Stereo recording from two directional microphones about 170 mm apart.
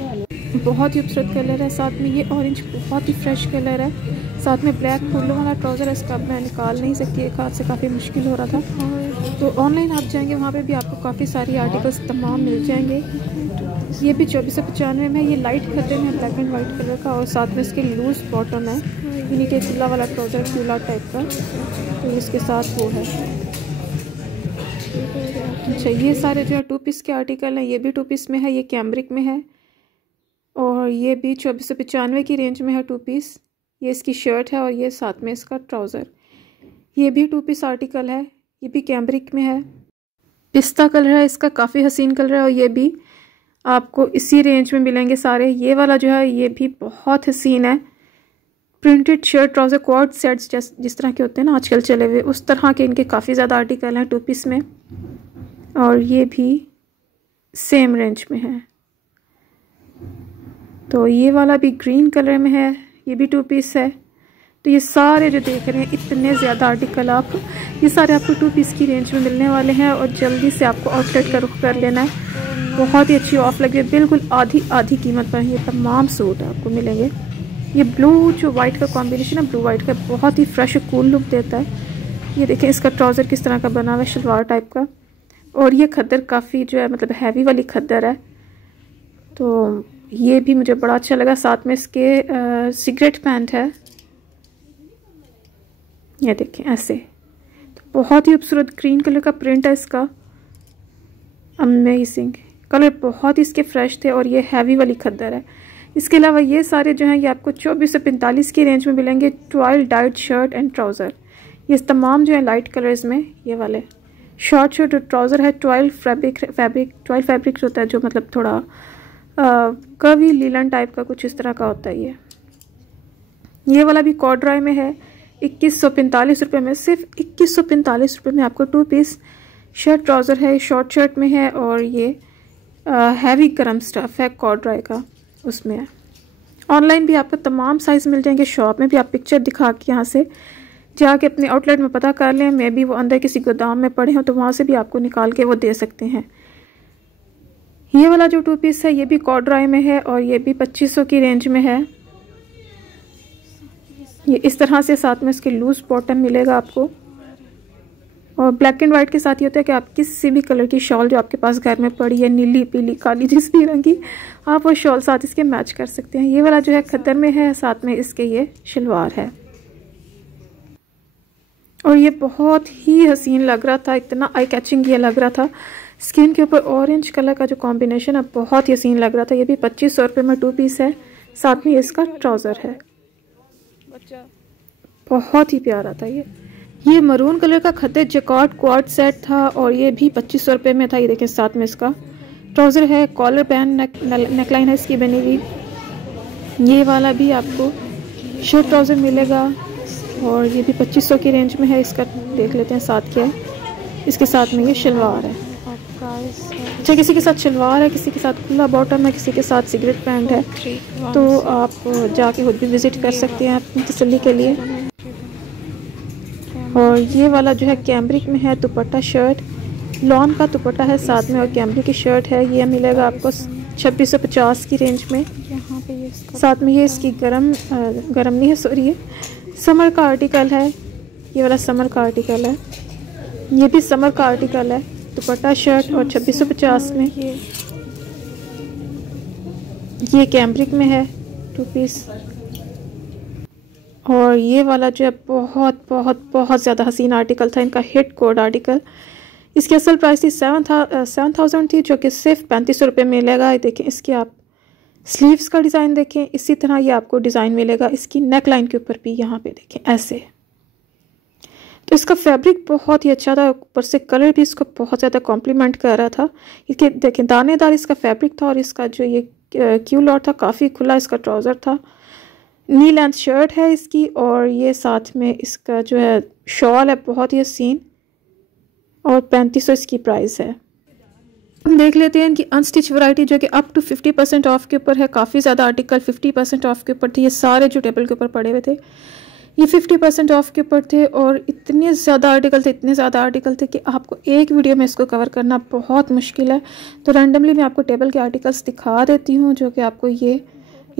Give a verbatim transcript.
बहुत ही खूबसूरत कलर है। साथ में ये ऑरेंज बहुत ही फ्रेश कलर है। साथ में ब्लैक फूलों वाला ट्राउज़र है, इसका मैं निकाल नहीं सकती, एक हाथ से काफ़ी मुश्किल हो रहा था। तो ऑनलाइन आप जाएंगे वहाँ पे भी आपको काफ़ी सारी आर्टिकल्स तमाम मिल जाएंगे। ये भी चौबीस सौ पचानवे में, ये लाइट खरीदे में ब्लैक एंड वाइट कलर का, और साथ में इसके लूज़ बॉटम है, यानी कि खुला वाला ट्राउज़र खुला टाइप का, तो इसके साथ वो है। अच्छा, ये सारे जो है टू पीस के आर्टिकल हैं। ये भी टू पीस में है, ये कैमरिक में है, और ये भी चौबीस सौ पचानवे की रेंज में है टू पीस। ये इसकी शर्ट है और ये साथ में इसका ट्राउज़र। ये भी टू पीस आर्टिकल है, ये भी कैमरिक में है। पिस्ता कलर है इसका, काफ़ी हसीन कलर है, और ये भी आपको इसी रेंज में मिलेंगे सारे। ये वाला जो है ये भी बहुत हसीन है। Printed shirt trouser quad sets जिस जिस तरह के होते हैं ना आजकल चले हुए, उस तरह के इनके काफ़ी ज़्यादा आर्टिकल हैं टू पीस में, और ये भी सेम रेंज में है। तो ये वाला भी ग्रीन कलर में है, ये भी टू पीस है। तो ये सारे जो देख रहे हैं इतने ज़्यादा आर्टिकल आप ये सारे आपको टू पीस की रेंज में मिलने वाले हैं, और जल्दी से आपको आउटलेट का रुख कर लेना है। बहुत ही अच्छी ऑफ लगी है, बिल्कुल आधी आधी कीमत पर ये तमाम सूट आपको मिलेंगे। ये ब्लू जो वाइट का कॉम्बिनेशन है, ब्लू वाइट का, बहुत ही फ्रेश कूल लुक देता है। ये देखें इसका ट्राउज़र किस तरह का बना हुआ है, शलवार टाइप का, और ये खद्दर काफ़ी जो है मतलब हैवी वाली खद्दर है। तो ये भी मुझे बड़ा अच्छा लगा। साथ में इसके आ, सिगरेट पैंट है, ये देखें ऐसे। तो बहुत ही खूबसूरत ग्रीन कलर का प्रिंट है इसका, अमेजिंग कलर, बहुत ही इसके फ्रेश थे, और ये हैवी वाली खद्दर है। इसके अलावा ये सारे जो हैं ये आपको चौबीस सौ पैंतालीस की रेंज में मिलेंगे। ट्वाइल डाइट शर्ट एंड ट्राउज़र, ये तमाम जो है लाइट कलर्स में। ये वाले शॉर्ट शर्ट और ट्राउज़र है ट्वाइल फैब्रिक फैब्रिक ट्वाइल फैब्रिक होता है, जो मतलब थोड़ा कवी लीलन टाइप का कुछ इस तरह का होता है। ये ये वाला भी कॉर्डराय में है, इक्कीस सौ पैंतालीस रुपये में, सिर्फ इक्कीस सौ पैंतालीस रुपये में आपको टू पीस शर्ट ट्राउज़र है। शॉर्ट शर्ट में है, और ये हैवी गर्म स्टफ़ है कॉर्डराय का, उसमें है। ऑनलाइन भी आपको तमाम साइज़ मिल जाएंगे, शॉप में भी आप पिक्चर दिखा के यहाँ से जाके अपने आउटलेट में पता कर लें। मे भी वो अंदर किसी गोदाम में पड़े हों तो वहाँ से भी आपको निकाल के वो दे सकते हैं। ये वाला जो टू पीस है ये भी कॉर्डराय में है, और ये भी पच्चीस सौ की रेंज में है। ये इस तरह से साथ में इसके लूज़ बॉटम मिलेगा आपको। और ब्लैक एंड वाइट के साथ ये होता है कि आप किसी भी कलर की शॉल जो आपके पास घर में पड़ी है, नीली, पीली, काली, जिस भी रंग की, आप वो शॉल साथ इसके मैच कर सकते हैं। ये वाला जो है खद्दर में है, साथ में इसके ये शलवार है। और ये बहुत ही हसीन लग रहा था, इतना आई कैचिंग ये लग रहा था। स्किन के ऊपर ऑरेंज कलर का जो कॉम्बिनेशन है बहुत ही हसीन लग रहा था। ये भी पच्चीस सौ रुपये में टू पीस है, साथ में इसका ट्राउज़र है। बहुत ही प्यारा था ये ये मरून कलर का खद्दर जैकार्ड क्वाड सेट था और ये भी पच्चीस सौ रुपये में था। ये देखें, साथ में इसका ट्राउज़र है, कॉलर बैंड नेक नेकलाइन है इसकी बनी हुई। ये वाला भी आपको शर्ट ट्राउज़र मिलेगा और ये भी पच्चीस सौ की रेंज में है। इसका देख लेते हैं साथ क्या है। इसके साथ में ये शलवार है। अच्छा, किसी के साथ शलवार है, किसी के साथ खुला बॉटम है, किसी के साथ सिगरेट पैंट है, तो आप जाके खुद भी विज़िट कर सकते हैं अपनी तसल्ली के लिए। और ये वाला जो है कैम्ब्रिक में है, दुपट्टा शर्ट, लॉन का दुपट्टा है साथ में और कैम्ब्रिक की शर्ट है। ये मिलेगा आपको छब्बीस सौ पचास की रेंज में। यहाँ पे ये साथ में ये इसकी गरम गरम नहीं है, सॉरी, ये समर का आर्टिकल है। ये वाला समर का आर्टिकल है, ये भी समर का आर्टिकल है। दुपट्टा शर्ट और छब्बीस सौ पचास में। ये कैम्ब्रिक में है टू पीस। और ये वाला जो है बहुत बहुत बहुत ज़्यादा हसीन आर्टिकल था, इनका हिट कोड आर्टिकल। इसकी असल प्राइस थी सेवन था सेवन थाउजेंड थी, जो कि सिर्फ पैंतीस सौ रुपये मिलेगा। देखें, इसके आप स्लीव्स का डिज़ाइन देखें, इसी तरह ये आपको डिज़ाइन मिलेगा इसकी नेक लाइन के ऊपर भी। यहाँ पे देखें ऐसे, तो इसका फैब्रिक बहुत ही अच्छा था, ऊपर से कलर भी इसको बहुत ज़्यादा कॉम्प्लीमेंट कर रहा था। इसके देखें दानेदार इसका फैब्रिक था और इसका जो ये क्यू लॉट था काफ़ी खुला इसका ट्राउज़र था। नी लेंथ शर्ट है इसकी और ये साथ में इसका जो है शॉल है बहुत ही हसीन और पैंतीस सौ इसकी प्राइस है। देख लेते हैं इनकी अनस्टिच वैरायटी जो कि up to fifty percent of के ऊपर है। काफ़ी ज़्यादा आर्टिकल फिफ्टी परसेंट ऑफ के ऊपर थे। ये सारे जो टेबल के ऊपर पड़े हुए थे ये फिफ्टी परसेंट ऑफ के ऊपर थे और इतने ज़्यादा आर्टिकल थे इतने ज़्यादा आर्टिकल थे कि आपको एक वीडियो में इसको कवर करना बहुत मुश्किल है। तो रैंडमली मैं आपको टेबल के आर्टिकल्स दिखा देती हूँ जो कि आपको ये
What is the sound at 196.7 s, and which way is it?
Speech, 25° right (ahead or behind).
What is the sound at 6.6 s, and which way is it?
A woman's voice, 25° right (ahead or behind).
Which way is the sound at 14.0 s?
25° right (ahead or behind).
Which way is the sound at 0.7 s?
25° right (ahead or behind).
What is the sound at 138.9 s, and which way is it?
A woman's voice, 20° right (ahead or behind).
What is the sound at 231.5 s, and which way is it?
Speech, 15° right (ahead or behind).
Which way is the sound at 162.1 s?
10° right (ahead or behind).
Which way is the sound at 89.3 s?
10° right (ahead or behind).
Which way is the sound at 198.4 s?
25° right (ahead or behind).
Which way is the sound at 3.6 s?
30° right (ahead or behind).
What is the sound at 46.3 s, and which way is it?
Speech, 10° right (ahead or behind).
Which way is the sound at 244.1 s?
15° right (ahead or behind).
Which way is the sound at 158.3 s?
10° right (ahead or behind).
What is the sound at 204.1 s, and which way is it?
Speech, 20° right (ahead or behind).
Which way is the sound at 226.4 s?
20° right (ahead or behind).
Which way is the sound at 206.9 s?
20° right (ahead or behind).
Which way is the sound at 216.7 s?
15° right (ahead or behind).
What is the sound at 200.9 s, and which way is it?
Speech, 20° right (ahead or behind).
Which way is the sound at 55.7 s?
15° right (ahead or behind).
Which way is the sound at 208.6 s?
15° right (ahead or behind).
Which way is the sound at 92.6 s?
10° right (ahead or behind).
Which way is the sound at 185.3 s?
15° right (ahead or behind).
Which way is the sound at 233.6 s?
15° right (ahead or behind).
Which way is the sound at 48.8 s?
10° right (ahead or behind).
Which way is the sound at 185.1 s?
15° right (ahead or behind).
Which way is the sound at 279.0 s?
10° right (ahead or behind).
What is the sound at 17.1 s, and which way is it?
A woman's voice, 25° right (ahead or behind).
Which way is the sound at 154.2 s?
10° right (ahead or behind).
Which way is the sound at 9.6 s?
25° right (ahead or behind).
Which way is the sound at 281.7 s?
45° right (ahead or behind).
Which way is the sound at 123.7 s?
15° right (ahead or behind).